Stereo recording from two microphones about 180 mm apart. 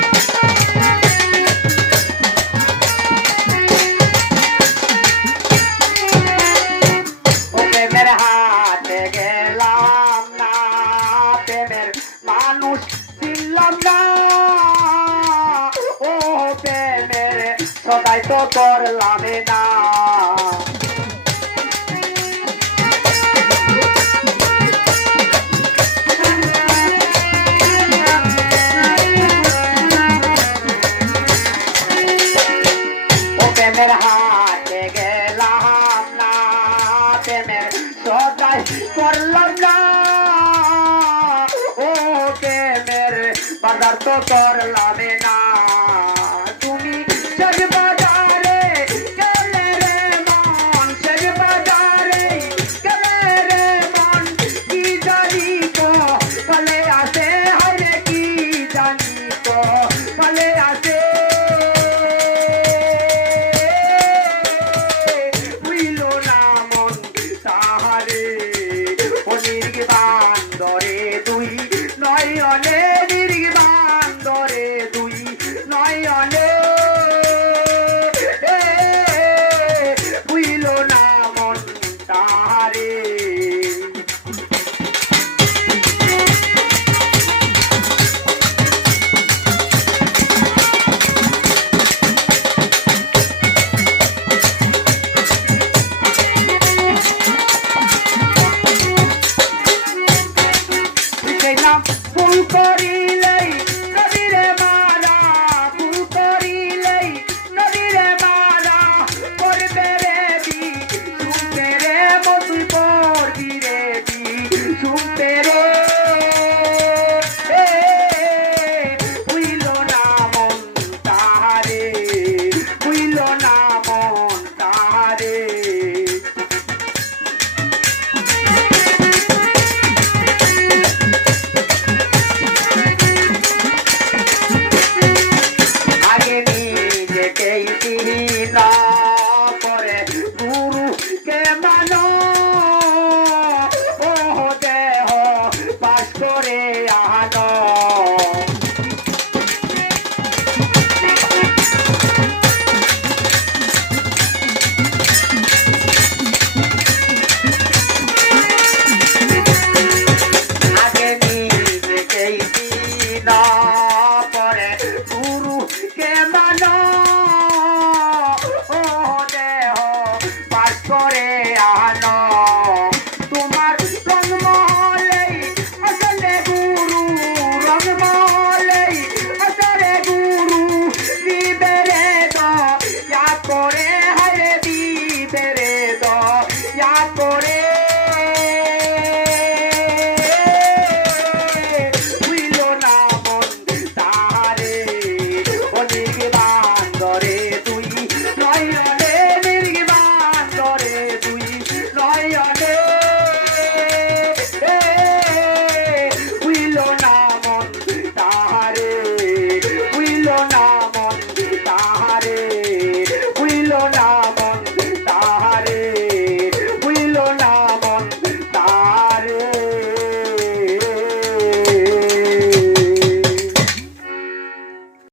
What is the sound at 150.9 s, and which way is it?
Music, 40° right (ahead or behind).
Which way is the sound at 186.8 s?
50° right (ahead or behind).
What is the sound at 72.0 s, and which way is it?
Music, 45° right (ahead or behind).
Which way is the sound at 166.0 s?
45° right (ahead or behind).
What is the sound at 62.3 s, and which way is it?
Music, 50° right (ahead or behind).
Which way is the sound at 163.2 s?
45° right (ahead or behind).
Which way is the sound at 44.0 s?
50° right (ahead or behind).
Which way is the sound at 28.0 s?
45° right (ahead or behind).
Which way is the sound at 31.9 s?
35° right (ahead or behind).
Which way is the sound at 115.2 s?
50° right (ahead or behind).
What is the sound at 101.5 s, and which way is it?
Music, 40° right (ahead or behind).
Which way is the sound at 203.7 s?
50° right (ahead or behind).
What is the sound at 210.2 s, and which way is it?
Music, 40° right (ahead or behind).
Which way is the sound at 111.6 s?
50° right (ahead or behind).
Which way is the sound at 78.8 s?
50° right (ahead or behind).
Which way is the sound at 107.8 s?
55° right (ahead or behind).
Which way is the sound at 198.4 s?
40° right (ahead or behind).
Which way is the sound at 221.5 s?
35° right (ahead or behind).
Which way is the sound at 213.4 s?
45° right (ahead or behind).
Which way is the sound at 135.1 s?
45° right (ahead or behind).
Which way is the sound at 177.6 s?
55° right (ahead or behind).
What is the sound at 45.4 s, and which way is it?
Music, 55° right (ahead or behind).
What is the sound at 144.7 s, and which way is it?
Rattle, 50° right (ahead or behind).